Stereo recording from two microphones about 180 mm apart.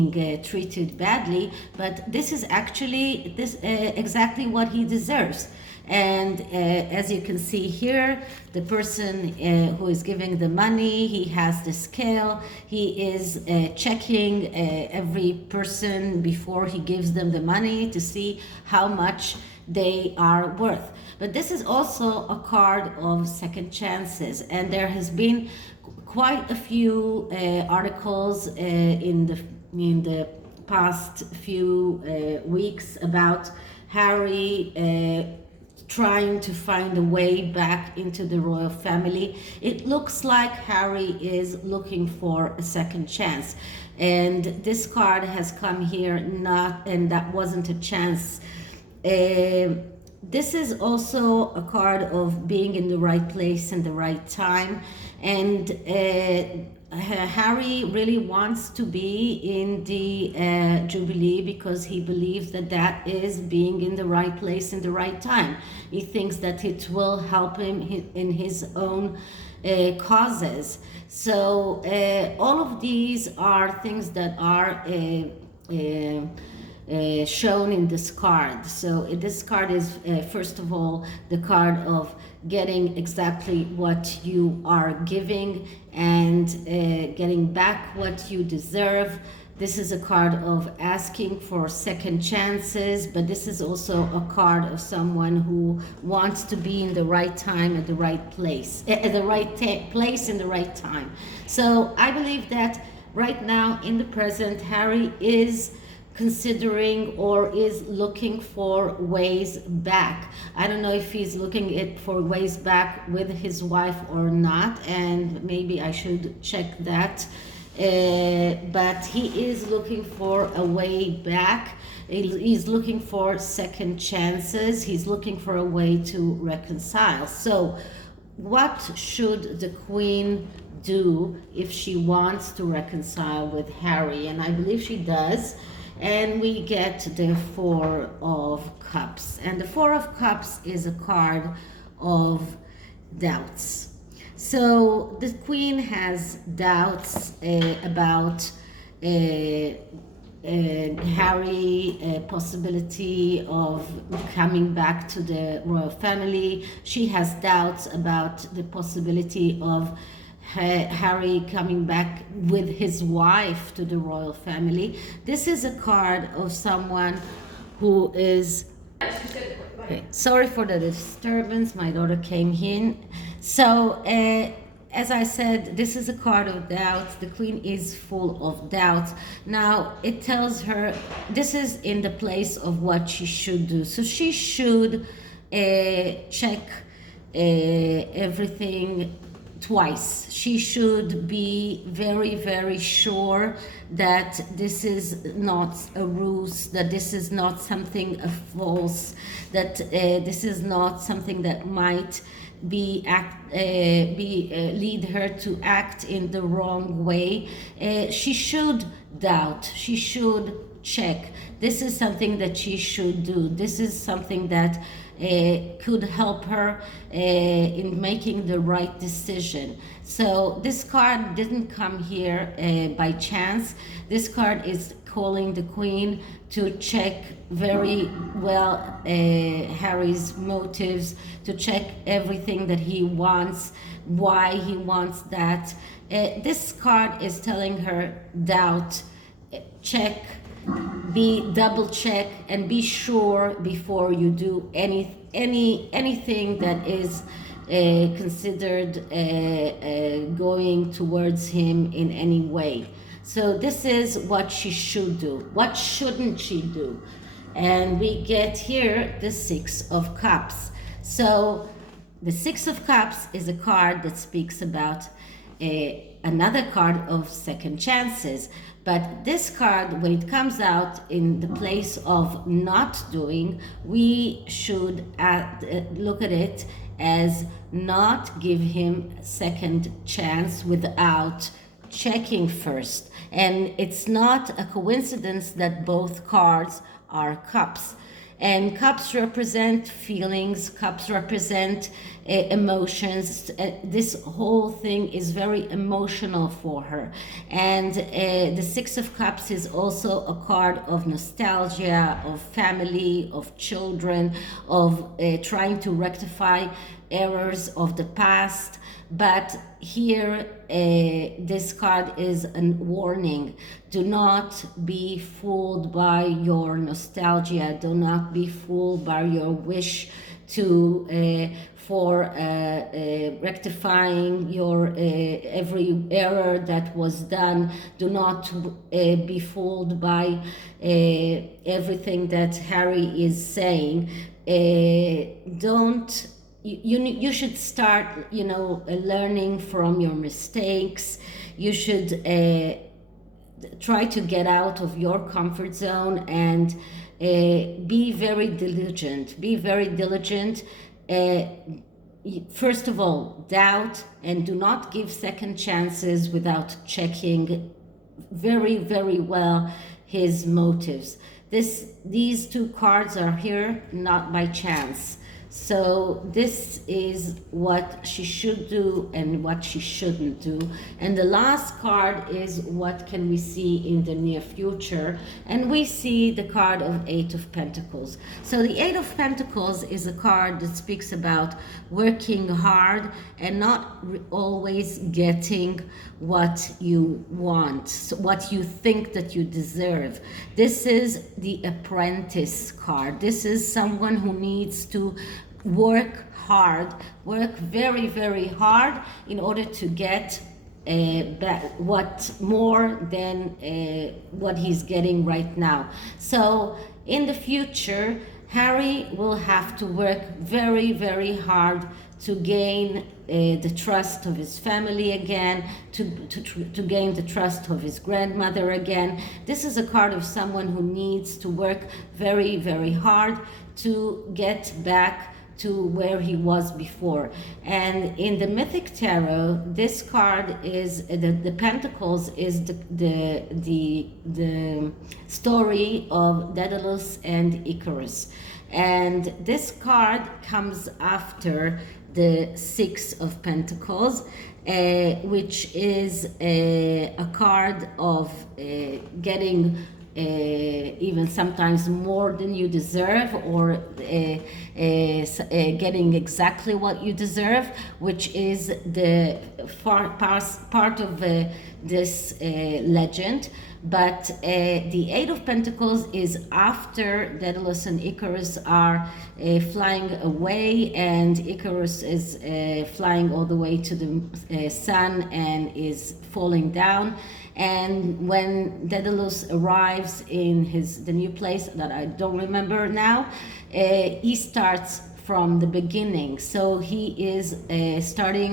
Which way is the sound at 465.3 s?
45° right (ahead or behind).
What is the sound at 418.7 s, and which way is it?
Speech, 40° right (ahead or behind).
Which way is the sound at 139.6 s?
45° right (ahead or behind).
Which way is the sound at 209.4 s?
45° right (ahead or behind).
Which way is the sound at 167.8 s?
65° right (ahead or behind).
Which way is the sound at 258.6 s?
45° right (ahead or behind).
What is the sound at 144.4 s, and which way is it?
A woman's voice, 50° right (ahead or behind).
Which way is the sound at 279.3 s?
45° right (ahead or behind).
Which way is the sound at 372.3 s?
35° right (ahead or behind).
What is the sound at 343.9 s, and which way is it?
A woman's voice, 40° right (ahead or behind).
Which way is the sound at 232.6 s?
45° right (ahead or behind).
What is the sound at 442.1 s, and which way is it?
A woman's voice, 50° right (ahead or behind).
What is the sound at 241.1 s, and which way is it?
A woman's voice, 45° right (ahead or behind).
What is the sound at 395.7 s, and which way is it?
A woman's voice, 50° right (ahead or behind).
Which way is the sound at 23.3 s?
45° right (ahead or behind).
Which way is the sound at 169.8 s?
65° right (ahead or behind).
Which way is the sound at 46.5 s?
40° right (ahead or behind).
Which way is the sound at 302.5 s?
45° right (ahead or behind).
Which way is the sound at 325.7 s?
45° right (ahead or behind).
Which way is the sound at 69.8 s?
40° right (ahead or behind).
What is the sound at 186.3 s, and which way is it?
A woman's voice, 50° right (ahead or behind).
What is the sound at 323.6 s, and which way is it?
A woman's voice, 40° right (ahead or behind).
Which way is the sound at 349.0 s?
45° right (ahead or behind).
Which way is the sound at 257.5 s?
40° right (ahead or behind).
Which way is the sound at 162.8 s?
45° right (ahead or behind).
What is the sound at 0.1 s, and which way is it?
A woman's voice, 45° right (ahead or behind).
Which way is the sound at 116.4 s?
40° right (ahead or behind).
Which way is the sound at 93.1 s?
40° right (ahead or behind).